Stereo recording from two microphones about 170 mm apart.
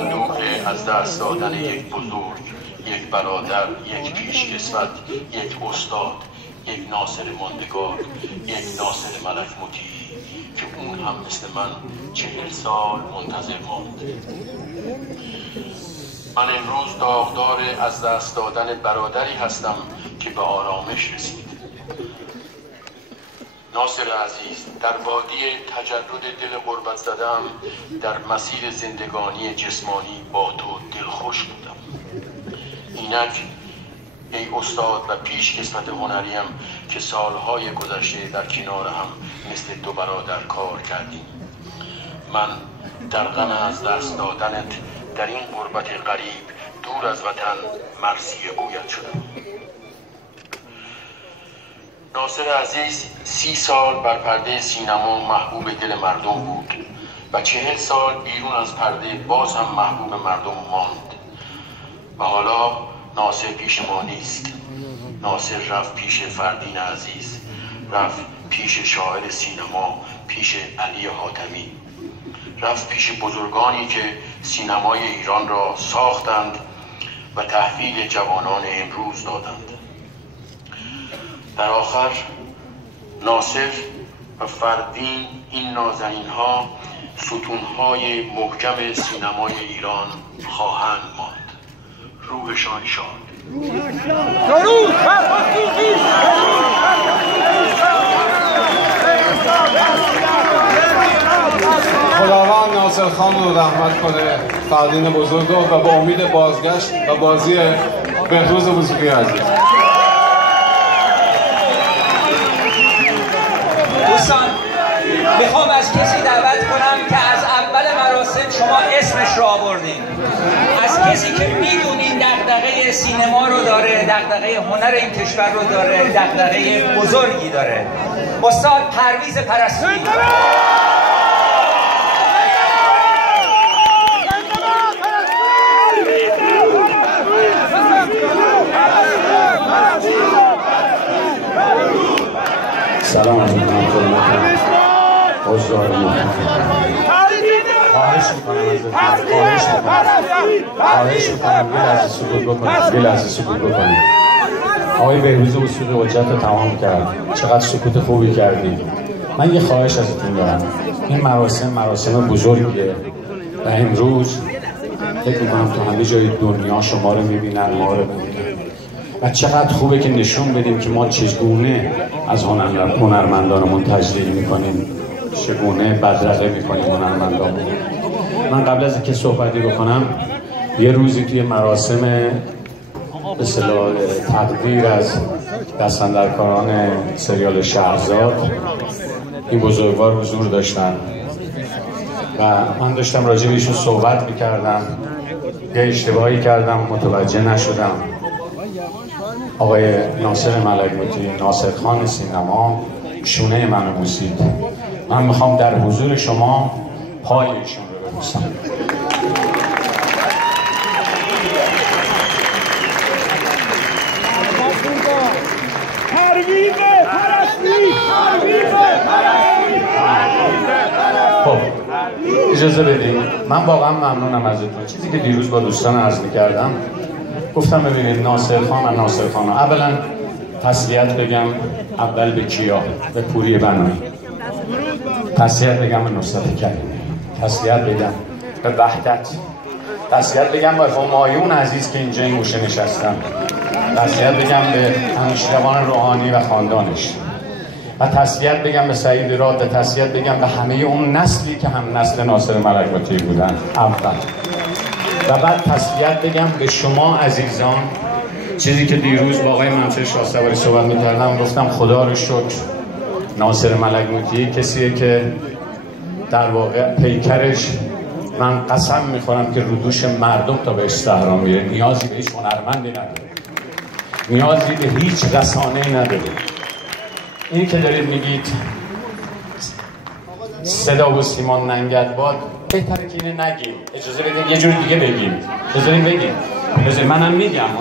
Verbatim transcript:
نوحه از دست دادن یک بزرگ، یک برادر، یک پیشکسوت، یک استاد، یک ناصر ماندگار، یک ناصر ملک مطیعی که اون هم مثل من چهل سال منتظر ماند. من امروز داغدار از دست دادن برادری هستم که به آرامش رسید. ناصر عزیز، در وادی تجرد دل غربت زدم، در مسیر زندگانی جسمانی با تو دلخوش بودم. اینک ای استاد و پیش کسوت هنریم که سالهای گذشته در کنار هم مثل دو برادر کار کردیم. من در غم از دست دادنت در این غربت غریب دور از وطن مرثیه گوید شدم. ناصر عزیز سی سال بر پرده سینما محبوب دل مردم بود و چهل سال بیرون از پرده باز هم محبوب مردم ماند و حالا ناصر پیش ما نیست. ناصر رفت پیش فردین عزیز، رفت پیش شاعر سینما، پیش علی حاتمی، رفت پیش بزرگانی که سینمای ایران را ساختند و تحویل جوانان امروز دادند. در آخر ناصر و فردین این نازنین ها ستونهای محکم سینمای ایران خواهند ماند. روحشان شاد. درود بر موسیقی. خداوند ناصر خان رو رحمت کنه، فردین بزرگ و با امید بازگشت و بازی بهروز موسیقی عزیز. دوستان میخوام از کسی دعوت کنم که از اول مراسم شما اسمش رو آوردین، از کسی که میدونین دغدغه سینما رو داره، دغدغه هنر این کشور رو داره، دغدغه بزرگی داره، استاد پرویز پرستویی. سلام علیکم خدمت حضار محترم. خواهش میکنم ازتون، خواهش میکنم خواهش میکنم یه لحظه سکوت بکنید، یه لحظه سکوت بکنید. آقای بهروز وثوقی حجت رو تمام کرد، چقدر سکوت خوبی کردید. من یه خواهش ازتون دارم، این مراسم مراسم بزرگیه و امروز فکر میکنم تو همه جای دنیا شما رو میبینن، ما رو میبینن و چقدر خوبه که نشون بدیم که ما چگونه از هنرمندانمون تجلیل میکنیم، چگونه بدرقه میکنیم هنرمندانمون. من قبل از اینکه صحبتی بکنم، یه روزی توی مراسم به اصطلاح تقدیر از دستاندرکاران سریال شهرزاد این بزرگوار حضور داشتن و من داشتم راجع به ایشون صحبت میکردم، یه اشتباهی کردم متوجه نشدم. آقای ناصر ملک مطیعی، ناصر خان سینما، شونه منو بوسید. من میخوام در حضور شما پای ایشون رو ببوسم. خب اجازه بدیم، من واقعا ممنونم ازتون. چیزی که دیروز با دوستان عرض میکردم، گفتم ببینید ناصر خان و ناصر خان ها. اولا تسلیت بگم اول به کیا، به پوری بنایی، تسلیت بگم به نصرت کریمی، تسلیت بگم به وحدت، تسلیت بگم به همایون عزیز که اینجا این گوشه نشستن، تسلیت بگم به انوشیروان روحانی و خاندانش و تسلیت بگم به سعید راد و تسلیت بگم به همه اون نسلی که هم نسل ناصر ملک مطیعی بودن اول و بعد تسلیت بگم به شما عزیزان. چیزی که دیروز با آقای منصور شاهسواری صحبت می‌کردم، گفتم خدا رو شکر ناصر ملک مطیعی کسیه که در واقع پیکرش من قسم می‌خورم که رو دوش مردم تا به استحرام میره، نیازی به هیچ هنرمندی نداره، نیازی به هیچ رسانه‌ای نداره. این که دارید میگید صدا و سیما ننگدباد، بهتره که اینه نگیم، اجازه بدید یه جور دیگه بگیم، اجازه بدید، منم میگم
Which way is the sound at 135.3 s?
25° left (ahead or behind).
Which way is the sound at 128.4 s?
20° left (ahead or behind).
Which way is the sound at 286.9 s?
30° left (ahead or behind).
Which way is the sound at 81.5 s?
20° left (ahead or behind).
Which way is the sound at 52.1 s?
15° left (ahead or behind).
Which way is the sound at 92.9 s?
15° left (ahead or behind).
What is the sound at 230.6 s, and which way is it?
A man's voice, 35° left (ahead or behind).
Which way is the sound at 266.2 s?
25° left (ahead or behind).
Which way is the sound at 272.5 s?
50° left (ahead or behind).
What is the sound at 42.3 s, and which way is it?
A man's voice, 30° left (ahead or behind).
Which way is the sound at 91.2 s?
15° left (ahead or behind).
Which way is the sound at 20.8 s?
25° left (ahead or behind).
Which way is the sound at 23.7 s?
25° left (ahead or behind).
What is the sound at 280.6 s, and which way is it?
A man's voice, 30° left (ahead or behind).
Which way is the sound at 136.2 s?
40° left (ahead or behind).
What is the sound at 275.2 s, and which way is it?
A man's voice, 25° left (ahead or behind).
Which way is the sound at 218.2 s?
35° left (ahead or behind).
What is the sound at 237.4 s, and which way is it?
A man's voice, 25° left (ahead or behind).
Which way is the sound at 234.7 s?
45° left (ahead or behind).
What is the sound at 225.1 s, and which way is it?
A man's voice, 25° left (ahead or behind).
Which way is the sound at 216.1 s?
45° left (ahead or behind).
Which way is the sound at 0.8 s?
25° left (ahead or behind).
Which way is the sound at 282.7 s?
45° left (ahead or behind).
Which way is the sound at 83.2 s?
20° left (ahead or behind).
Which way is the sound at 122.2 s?
30° left (ahead or behind).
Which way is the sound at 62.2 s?
25° left (ahead or behind).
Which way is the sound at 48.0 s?
15° left (ahead or behind).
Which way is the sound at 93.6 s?
60° right (ahead or behind).